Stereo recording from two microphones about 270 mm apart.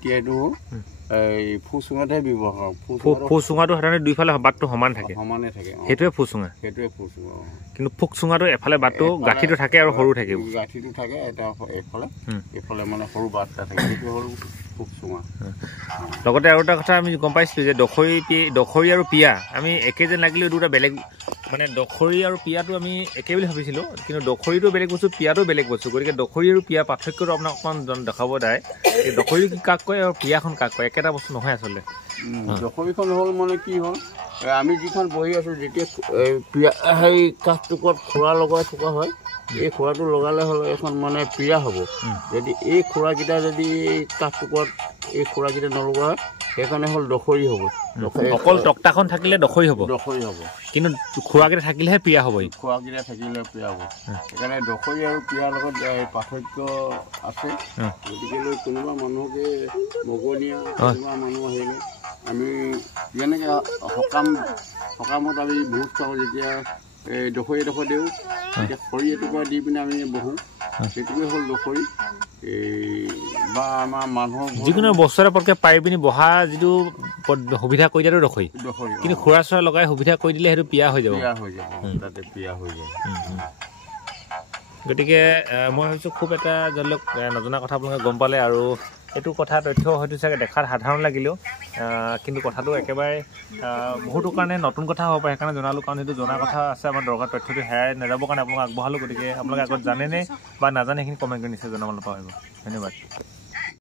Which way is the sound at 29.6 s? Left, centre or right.
Centre.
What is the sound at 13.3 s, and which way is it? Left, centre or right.
Speech, centre.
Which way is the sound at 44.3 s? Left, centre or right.
Right.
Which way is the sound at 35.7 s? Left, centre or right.
Right.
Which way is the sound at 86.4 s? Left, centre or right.
Centre.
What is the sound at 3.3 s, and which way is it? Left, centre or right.
Speech, centre.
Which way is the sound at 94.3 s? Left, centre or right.
Centre.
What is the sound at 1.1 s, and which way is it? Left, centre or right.
Speech, left.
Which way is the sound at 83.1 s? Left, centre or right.
Centre.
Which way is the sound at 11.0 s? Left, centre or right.
Left.